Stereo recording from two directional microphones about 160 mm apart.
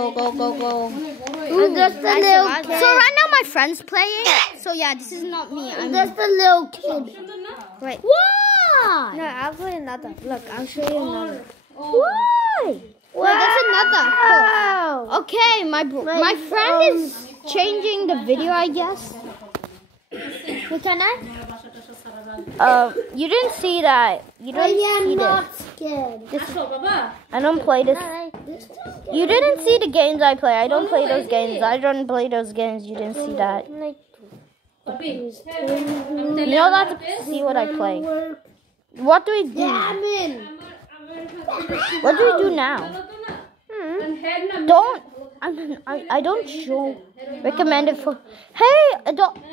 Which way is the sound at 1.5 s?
10° right (ahead or behind).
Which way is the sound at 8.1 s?
45° left (ahead or behind).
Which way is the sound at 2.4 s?
5° right (ahead or behind).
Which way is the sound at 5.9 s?
15° right (ahead or behind).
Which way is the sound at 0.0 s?
25° left (ahead or behind).